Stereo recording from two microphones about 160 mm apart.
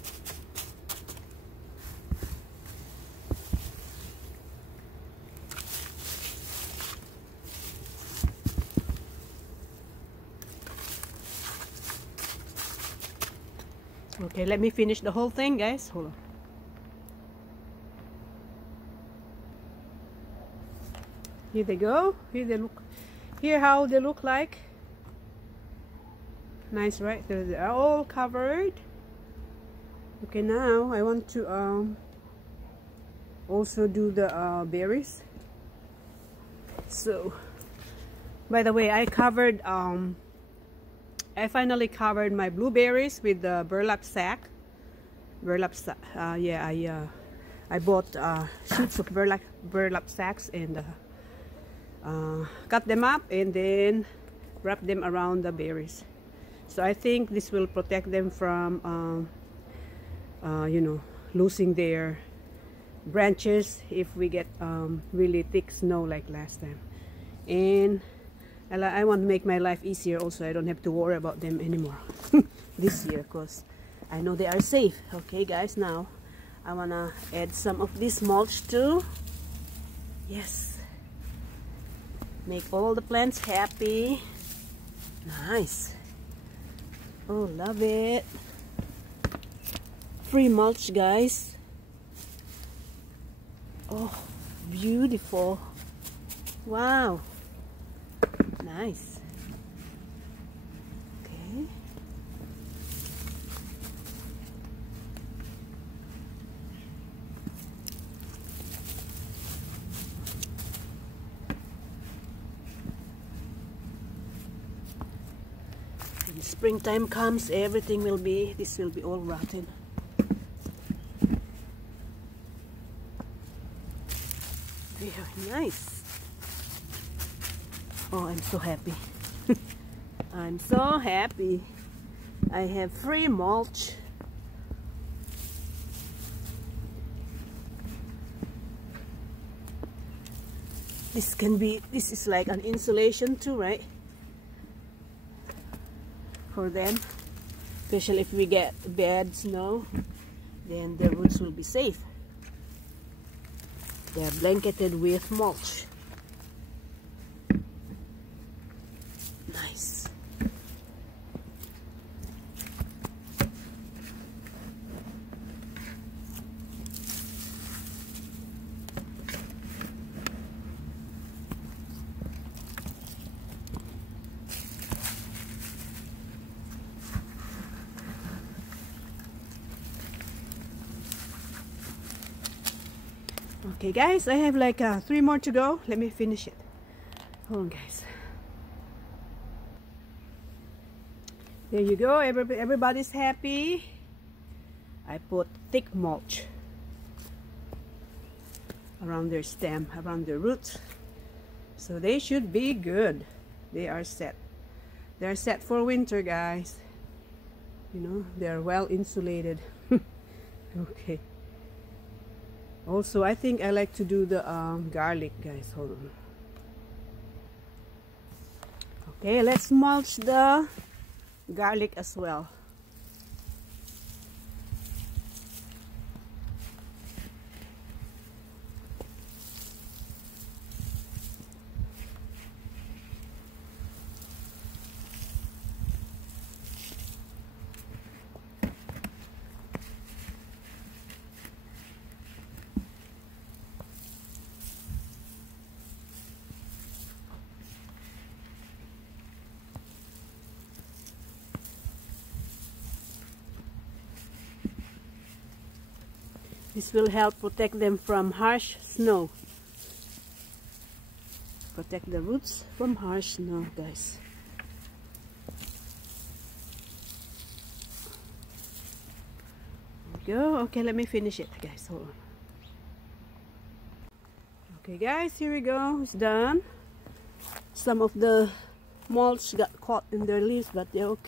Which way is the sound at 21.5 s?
5° right (ahead or behind).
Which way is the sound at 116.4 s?
Centre (ahead or behind).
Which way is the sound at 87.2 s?
20° right (ahead or behind).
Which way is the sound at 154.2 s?
35° left (ahead or behind).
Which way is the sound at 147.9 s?
30° right (ahead or behind).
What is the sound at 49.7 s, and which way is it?
Speech, 5° right (ahead or behind).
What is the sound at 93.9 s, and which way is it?
Speech, 25° right (ahead or behind).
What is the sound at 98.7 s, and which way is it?
Speech, 10° right (ahead or behind).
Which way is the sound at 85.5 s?
20° right (ahead or behind).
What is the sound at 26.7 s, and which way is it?
Speech, 5° right (ahead or behind).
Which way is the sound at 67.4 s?
Centre (ahead or behind).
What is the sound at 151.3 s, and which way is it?
Speech, 25° right (ahead or behind).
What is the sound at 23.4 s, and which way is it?
Speech, 5° right (ahead or behind).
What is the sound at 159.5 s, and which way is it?
Music, 25° right (ahead or behind).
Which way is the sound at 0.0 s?
50° right (ahead or behind).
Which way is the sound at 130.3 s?
10° right (ahead or behind).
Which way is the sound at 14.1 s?
5° left (ahead or behind).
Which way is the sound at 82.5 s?
20° right (ahead or behind).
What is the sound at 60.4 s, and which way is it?
Speech, 5° right (ahead or behind).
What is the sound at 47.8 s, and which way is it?
Speech, 25° right (ahead or behind).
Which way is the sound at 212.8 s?
5° left (ahead or behind).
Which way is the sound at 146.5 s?
20° right (ahead or behind).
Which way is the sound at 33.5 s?
15° right (ahead or behind).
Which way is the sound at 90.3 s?
40° right (ahead or behind).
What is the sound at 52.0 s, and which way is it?
Speech, centre (ahead or behind).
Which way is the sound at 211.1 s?
5° left (ahead or behind).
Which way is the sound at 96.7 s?
20° right (ahead or behind).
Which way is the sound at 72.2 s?
25° right (ahead or behind).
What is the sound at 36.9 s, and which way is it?
Speech, 15° right (ahead or behind).